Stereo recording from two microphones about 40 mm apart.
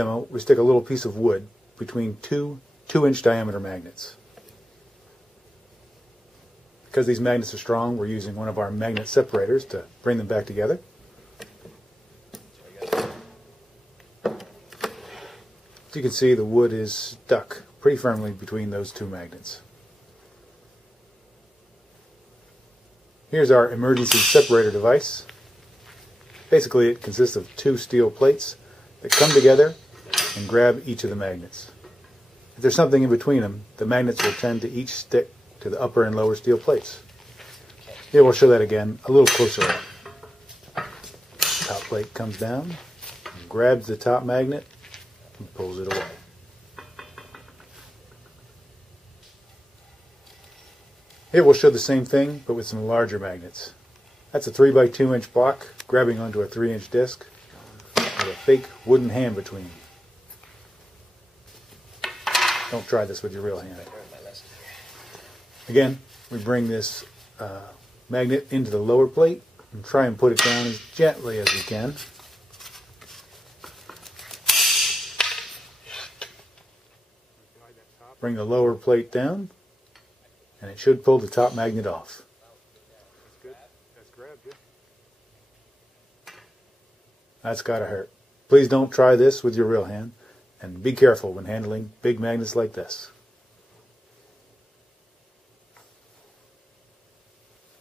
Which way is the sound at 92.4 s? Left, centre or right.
Left.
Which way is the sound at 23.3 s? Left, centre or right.
Centre.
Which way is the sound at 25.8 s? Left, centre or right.
Centre.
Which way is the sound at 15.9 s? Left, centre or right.
Centre.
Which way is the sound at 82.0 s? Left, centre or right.
Centre.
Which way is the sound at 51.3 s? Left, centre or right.
Centre.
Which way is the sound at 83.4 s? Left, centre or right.
Centre.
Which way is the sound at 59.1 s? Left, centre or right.
Centre.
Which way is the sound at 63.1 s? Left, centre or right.
Left.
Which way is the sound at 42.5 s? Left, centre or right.
Centre.